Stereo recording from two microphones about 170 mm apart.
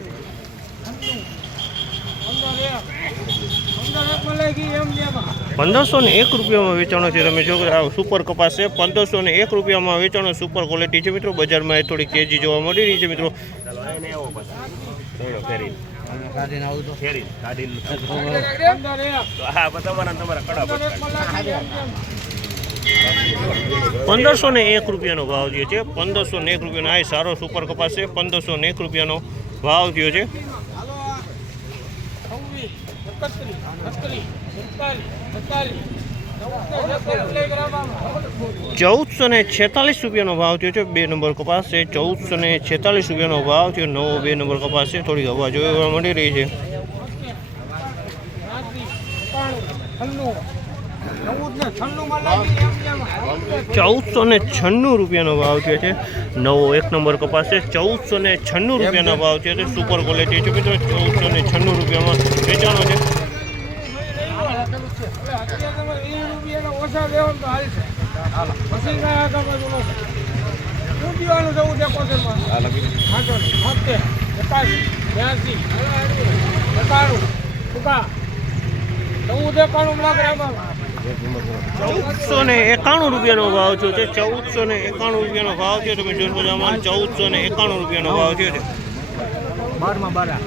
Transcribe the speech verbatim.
પંદરસો ને એક રૂપિયામાં વેચાણો છે. તમે જો સુપર કપાસ છે, પંદરસો ને એક રૂપિયામાં વેચાણો, સુપર ક્વોલિટી છે મિત્રો. બજારમાં થોડી તેજી જોવા મળી રહી છે મિત્રો. પંદરસો ને એક રૂપિયાનો ભાવ થયો છે. પંદરસો ને એક રૂપિયાનો આ સારો સુપર કપાસ છે. પંદરસો ને એક રૂપિયાનો ભાવ થયો છે. ચૌદસો ને છેતાલીસ રૂપિયાનો ભાવ થયો છે. બે નંબર કપાસ છે. ચૌદસો ને છેતાલીસ રૂપિયાનો ભાવ થયો. નવો બે નંબર કપાસ છે. થોડી હવા જોવા મળી રહી છે. ચૌદસો ને છન્નું રૂપિયાનો ભાવ થયો છે. નવો એક નંબર કપાસ છે. ચૌદસો ને છન્નું રૂપિયાનો ભાવ થયો છે. સુપર ક્વોલિટી છે મિત્રો. ચૌદસો ને છન્નું રૂપિયામાં વેચાણો છે. ચૌદસો ને એકાણું રૂપિયાનો ભાવ થયો છે. ચૌદસો ને એકાણું રૂપિયાનો ભાવ થયો. તમે જોશો ચૌદસો ને એકાણું રૂપિયાનો ભાવ થયો છે.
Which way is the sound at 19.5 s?
Centre (ahead or behind).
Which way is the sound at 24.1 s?
10° left (ahead or behind).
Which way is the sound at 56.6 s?
15° left (ahead or behind).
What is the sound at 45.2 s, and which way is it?
Speech, centre (ahead or behind).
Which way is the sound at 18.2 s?
60° left (ahead or behind).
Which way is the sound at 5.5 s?
25° left (ahead or behind).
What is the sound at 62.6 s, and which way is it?
Speech, 50° left (ahead or behind).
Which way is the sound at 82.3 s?
5° left (ahead or behind).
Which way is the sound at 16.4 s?
65° left (ahead or behind).